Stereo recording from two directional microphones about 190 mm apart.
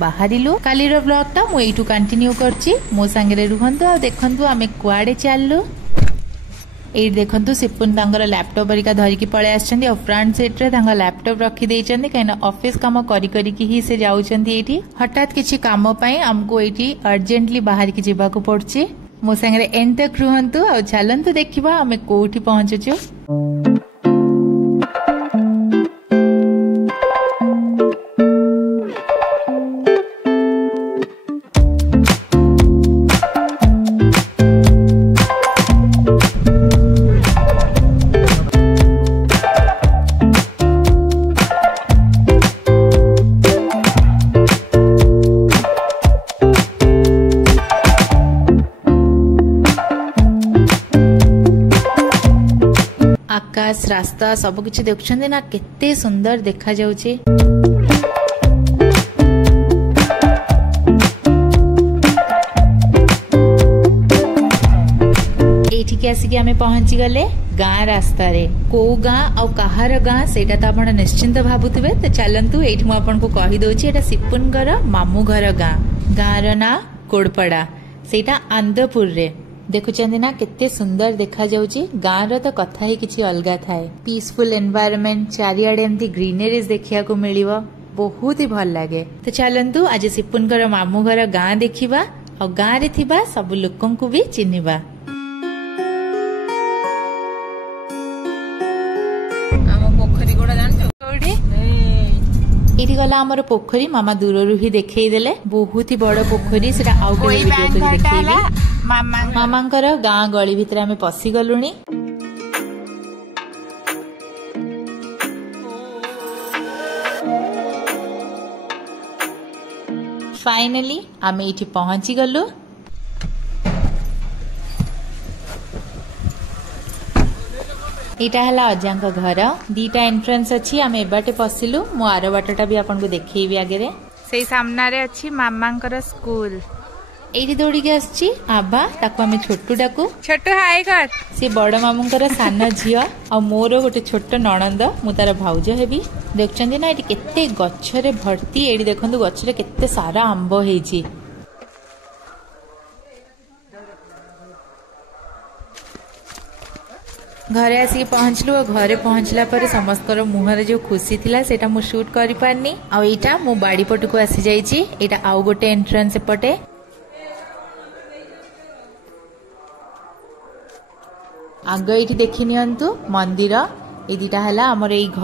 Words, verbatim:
बाहरिलु कालीर blog टा मु एटू continue करची मो संगे रुहंतु आ देखंतु आमे कुआडे चाललु ए देखंतु सिपुन तांगर लैपटॉप परिका धरिकी पळे आछंदी और फ्रंट सीट रे तांगा लैपटॉप रखी देइचंदी काइना ऑफिस काम करी करी की ही से जाउचंदी एठी हठात किछि काम पई हमको एठी अर्जेंटली बाहर की जिबा को पड़ची मो संगे एंड तक रुहंतु आ चलंतु देखिबा आमे कोठी पहुंचुचु। आकाश रास्ता सब किछि देखुछन्ते ना केते सुंदर देखा जाउछे। एठी के आसी के हमें पहुंची गले गाँ रास्ता रे को गाँ आ कहार गाँ सेटा त आपण निश्चिंत भाबुथिबे त चलंतु एठी मु आपन को कहि दोछि एटा सिपुनगर मामू घर गाँ गाँ र ना कोडपड़ा सेटा आंदपुर रे देखुचंदी ना केते सुंदर देखा जाउची गाँ रो तो कथा ही किछि अलगा थाए पीसफुल एनवायरनमेंट चारियाडे एमती ग्रीनरीज देखिया को मिलिबो बहुत ही भल लागे। तो चलंतु आज सिपुनकर मामू घर गाँ देखिबा और गाँ रे थिबा सब लोकन को भी चिन्हिबा। हम पोखरी गोडा जानछो कोडी एठी गला हमर पोखरी मामा दूररु ही देखै देले बहुत ही बड़ पोखरी सेटा आउ के वीडियो को देखैबी मामांकर गाँ गली भितर आमे पसी गलुनी फाइनली आमे एठी पहुंची गलु। एटा हला अजांक घर दीटा एंट्रेंस अछि आमे एबाटे पसिलु मो आर बाटटा भी आपन को देखैबी आगे रे सेही सामना रे अछि मामांकर स्कूल एठी दौड़ी के आछि आबा ताको हमें छोटू डाकू छोटू हाय कर से बड़ मामुंकर सान झियो आ मोर गोटे छोट नणंद मु तार भाउज हेबी देखचंदी ना एठी केते गछरे भर्ती एठी देखंतु गछरे केते सारा आंबो हेजी घरे आसी पहुंचलु और घरे पहुंचला पर समस्तर मुहर जो खुशी थिला सेटा मु शूट करि पारनी आ एटा मु बाड़ी पटको आसी जाईची एटा आउ गोटे एंट्रेंस पटे आग ये देखी नियंतु मंदिर ये दीटा हला हमर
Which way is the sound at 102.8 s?
35° right (ahead or behind).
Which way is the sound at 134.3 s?
5° left (ahead or behind).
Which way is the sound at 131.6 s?
25° right (ahead or behind).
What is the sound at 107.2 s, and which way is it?
A woman's voice, 25° right (ahead or behind).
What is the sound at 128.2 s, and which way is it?
A woman's voice, 35° right (ahead or behind).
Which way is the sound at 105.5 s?
50° right (ahead or behind).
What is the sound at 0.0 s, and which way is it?
A woman's voice, 55° right (ahead or behind).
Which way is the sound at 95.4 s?
Centre (ahead or behind).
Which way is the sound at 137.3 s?
45° right (ahead or behind).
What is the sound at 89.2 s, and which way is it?
A woman's voice, 45° right (ahead or behind).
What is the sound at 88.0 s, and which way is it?
Speech, 15° right (ahead or behind).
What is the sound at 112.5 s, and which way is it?
Music, centre (ahead or behind).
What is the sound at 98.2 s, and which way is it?
Music, centre (ahead or behind).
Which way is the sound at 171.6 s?
25° right (ahead or behind).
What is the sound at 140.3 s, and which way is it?
A woman's voice, centre (ahead or behind).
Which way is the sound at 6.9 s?
45° right (ahead or behind).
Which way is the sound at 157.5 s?
55° right (ahead or behind).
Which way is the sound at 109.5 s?
35° right (ahead or behind).